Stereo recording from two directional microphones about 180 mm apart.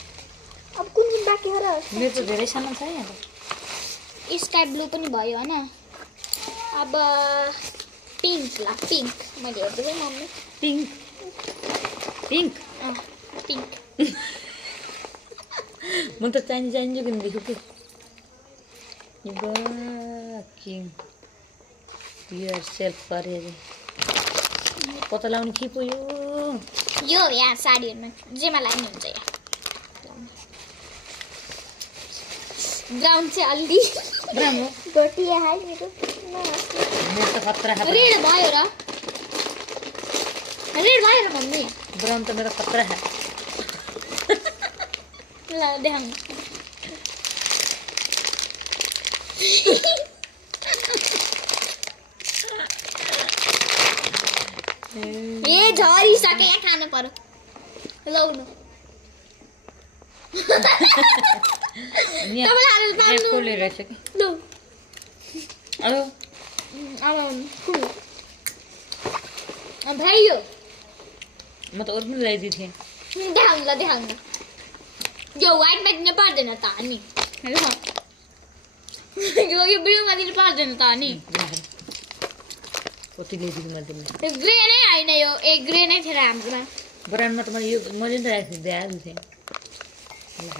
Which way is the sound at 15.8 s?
40° left (ahead or behind).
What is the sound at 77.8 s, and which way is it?
Crumpling, centre (ahead or behind).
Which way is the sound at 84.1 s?
65° right (ahead or behind).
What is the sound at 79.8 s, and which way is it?
A woman's voice, 60° right (ahead or behind).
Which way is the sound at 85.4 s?
60° right (ahead or behind).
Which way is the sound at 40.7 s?
25° right (ahead or behind).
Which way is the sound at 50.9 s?
40° left (ahead or behind).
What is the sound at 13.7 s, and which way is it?
Speech, 25° right (ahead or behind).